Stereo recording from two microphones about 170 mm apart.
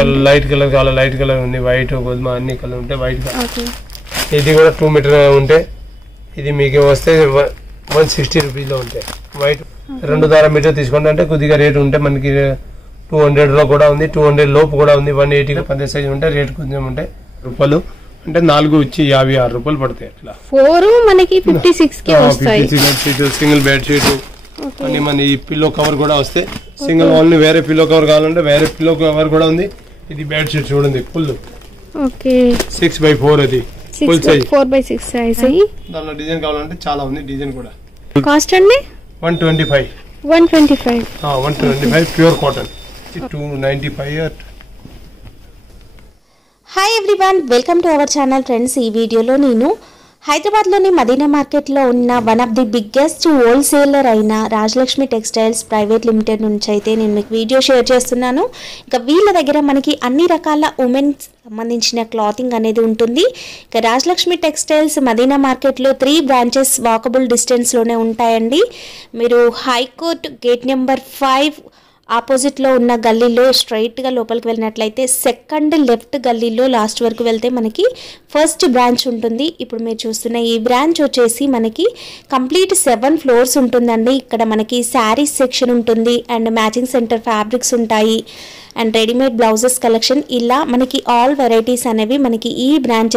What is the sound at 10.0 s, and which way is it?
A man's voice, 5° left (ahead or behind).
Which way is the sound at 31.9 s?
5° left (ahead or behind).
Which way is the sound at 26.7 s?
10° right (ahead or behind).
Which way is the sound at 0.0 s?
5° right (ahead or behind).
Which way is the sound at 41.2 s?
10° right (ahead or behind).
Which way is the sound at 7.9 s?
15° left (ahead or behind).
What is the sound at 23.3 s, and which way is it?
Speech, 5° left (ahead or behind).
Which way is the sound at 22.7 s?
15° left (ahead or behind).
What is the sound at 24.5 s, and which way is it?
Speech, 15° right (ahead or behind).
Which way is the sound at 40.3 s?
Centre (ahead or behind).